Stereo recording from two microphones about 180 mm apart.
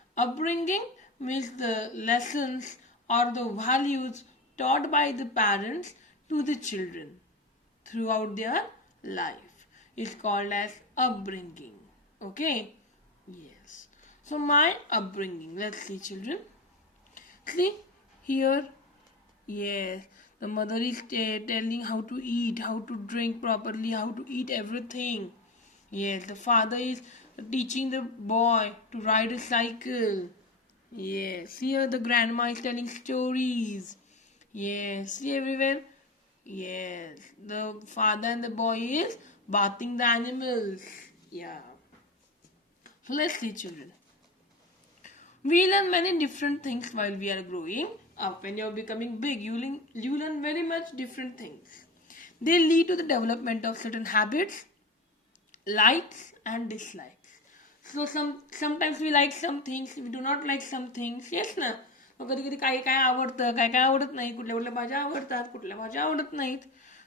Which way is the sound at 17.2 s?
50° left (ahead or behind).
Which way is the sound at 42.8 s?
45° left (ahead or behind).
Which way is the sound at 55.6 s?
45° left (ahead or behind).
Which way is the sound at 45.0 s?
45° left (ahead or behind).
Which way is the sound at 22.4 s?
50° left (ahead or behind).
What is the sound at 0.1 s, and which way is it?
A woman's voice, 45° left (ahead or behind).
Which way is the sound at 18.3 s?
50° left (ahead or behind).